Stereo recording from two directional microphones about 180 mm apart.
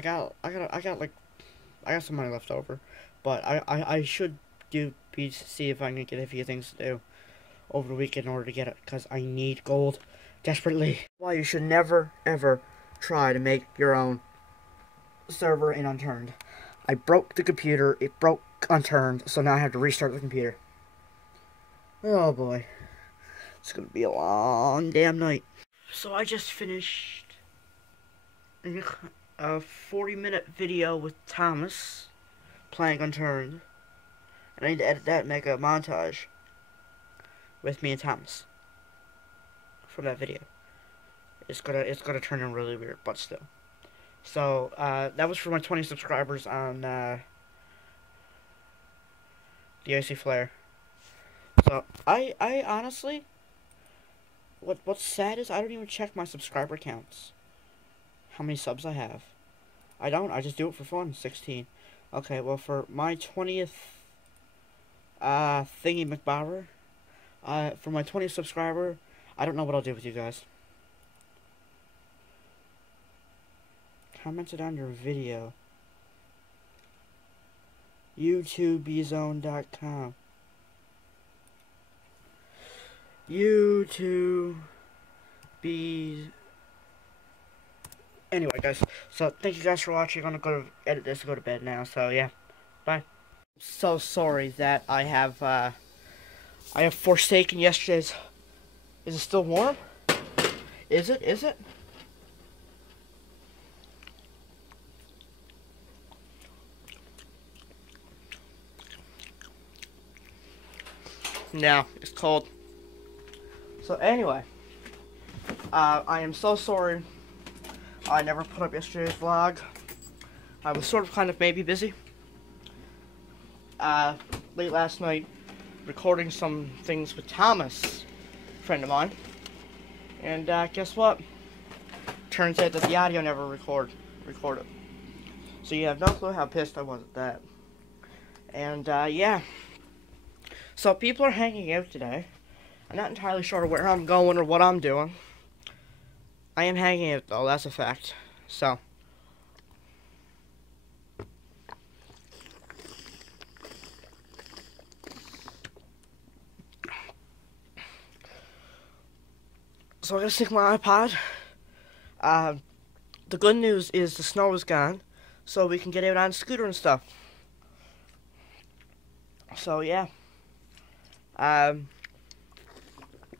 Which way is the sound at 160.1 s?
15° left (ahead or behind).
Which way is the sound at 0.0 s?
15° left (ahead or behind).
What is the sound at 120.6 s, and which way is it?
Speech, 5° left (ahead or behind).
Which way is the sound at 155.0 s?
5° left (ahead or behind).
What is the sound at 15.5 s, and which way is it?
Speech, 15° left (ahead or behind).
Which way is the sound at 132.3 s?
10° left (ahead or behind).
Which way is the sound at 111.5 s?
10° left (ahead or behind).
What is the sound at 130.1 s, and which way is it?
Speech, 5° right (ahead or behind).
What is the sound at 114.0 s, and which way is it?
Speech, centre (ahead or behind).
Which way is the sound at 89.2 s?
10° left (ahead or behind).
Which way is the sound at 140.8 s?
15° left (ahead or behind).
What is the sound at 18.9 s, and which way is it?
Speech, 25° left (ahead or behind).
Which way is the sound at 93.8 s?
15° left (ahead or behind).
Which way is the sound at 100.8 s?
35° left (ahead or behind).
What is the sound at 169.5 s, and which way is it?
Speech, 5° left (ahead or behind).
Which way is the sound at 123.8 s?
25° left (ahead or behind).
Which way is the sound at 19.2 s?
10° left (ahead or behind).